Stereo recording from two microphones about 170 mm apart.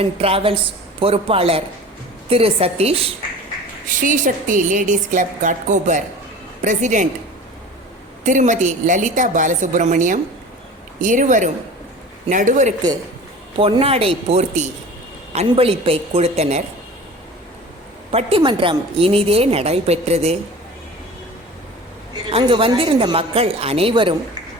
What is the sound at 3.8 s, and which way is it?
A woman's voice, 50° right (ahead or behind).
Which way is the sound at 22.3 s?
30° right (ahead or behind).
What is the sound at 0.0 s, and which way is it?
A woman's voice, 35° right (ahead or behind).